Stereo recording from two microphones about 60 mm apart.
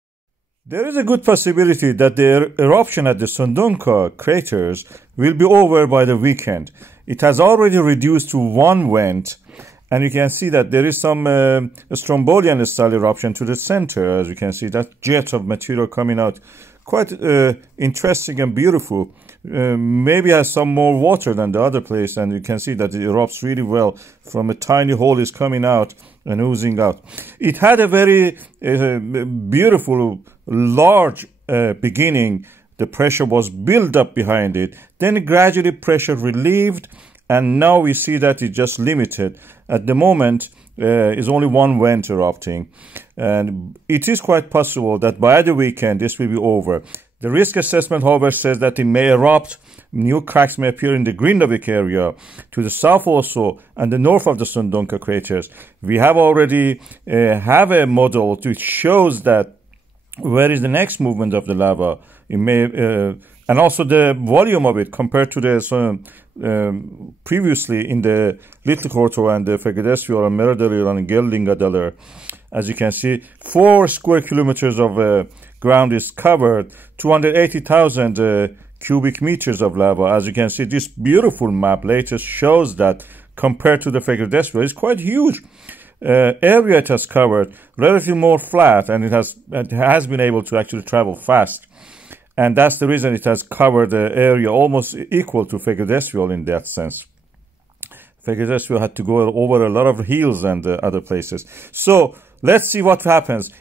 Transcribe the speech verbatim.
There is a good possibility that the eruption at the Sundunga craters will be over by the weekend. It has already reduced to one vent, and you can see that there is some uh, Strombolian style eruption to the center. As you can see, that jet of material coming out, quite uh, interesting and beautiful. Uh, maybe has some more water than the other place, and you can see that it erupts really well. From a tiny hole is coming out and oozing out. It had a very uh, beautiful, large uh, beginning. The pressure was built up behind it, then gradually pressure relieved, and now we see that it's just limited. At the moment, uh, is only one vent erupting, and it is quite possible that by the weekend this will be over. The risk assessment, however, says that it may erupt. New cracks may appear in the Grindavik area, to the south also, and the north of the Sundunga craters. We have already uh, have a model which shows that where is the next movement of the lava. It may, uh, and also the volume of it compared to the so, um, previously in the Little Korto and the Fegedesfjord and Meradalur and Geldingadaler. As you can see, four square kilometers of uh, ground is covered, two hundred eighty thousand uh, cubic meters of lava. As you can see, this beautiful map latest shows that compared to the Fegedesfjord, it's quite huge. Uh, area it has covered, relatively more flat, and it has it has been able to actually travel fast. And that's the reason it has covered the area almost equal to Fegedesfjord in that sense. Fegedesfjord had to go over a lot of hills and uh, other places. So let's see what happens.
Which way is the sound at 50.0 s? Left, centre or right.
Right.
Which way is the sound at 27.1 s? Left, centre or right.
Right.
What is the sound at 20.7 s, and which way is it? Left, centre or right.
Speech, right.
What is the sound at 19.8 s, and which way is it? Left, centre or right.
A man's voice, right.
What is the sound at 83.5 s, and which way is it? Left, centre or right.
Speech, right.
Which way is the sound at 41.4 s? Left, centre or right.
Right.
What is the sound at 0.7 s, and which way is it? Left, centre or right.
A man's voice, right.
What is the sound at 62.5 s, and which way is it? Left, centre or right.
Speech, right.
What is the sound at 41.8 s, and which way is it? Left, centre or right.
Speech, right.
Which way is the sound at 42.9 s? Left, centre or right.
Right.